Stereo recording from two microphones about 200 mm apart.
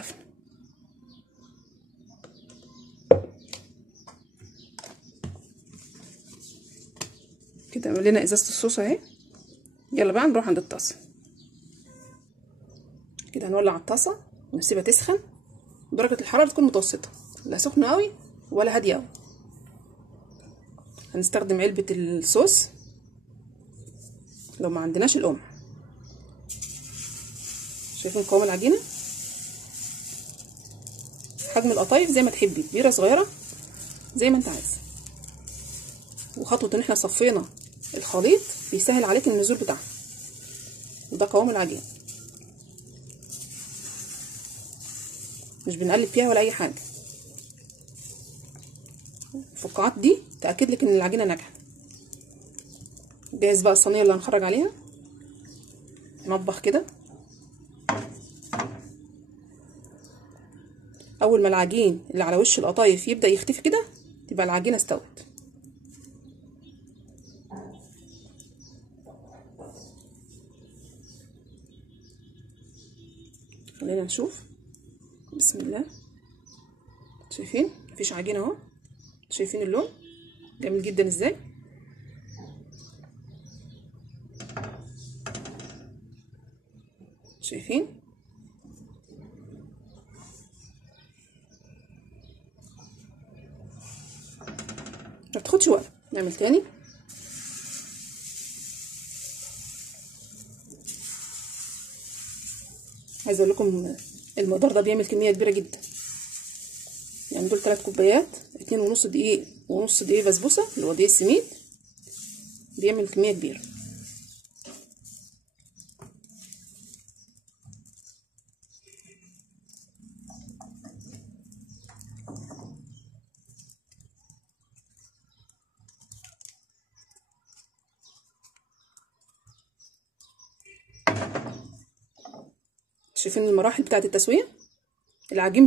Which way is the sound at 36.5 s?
30° right (ahead or behind).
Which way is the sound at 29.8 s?
Centre (ahead or behind).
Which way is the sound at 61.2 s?
30° right (ahead or behind).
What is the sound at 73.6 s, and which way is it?
Speech, 25° right (ahead or behind).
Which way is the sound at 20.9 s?
25° right (ahead or behind).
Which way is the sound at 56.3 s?
25° right (ahead or behind).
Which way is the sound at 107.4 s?
25° right (ahead or behind).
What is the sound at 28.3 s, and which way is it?
Speech, 30° right (ahead or behind).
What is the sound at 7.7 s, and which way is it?
Speech, centre (ahead or behind).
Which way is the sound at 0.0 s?
5° right (ahead or behind).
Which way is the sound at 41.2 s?
25° right (ahead or behind).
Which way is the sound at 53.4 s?
30° right (ahead or behind).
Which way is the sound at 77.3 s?
25° right (ahead or behind).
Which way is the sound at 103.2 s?
30° right (ahead or behind).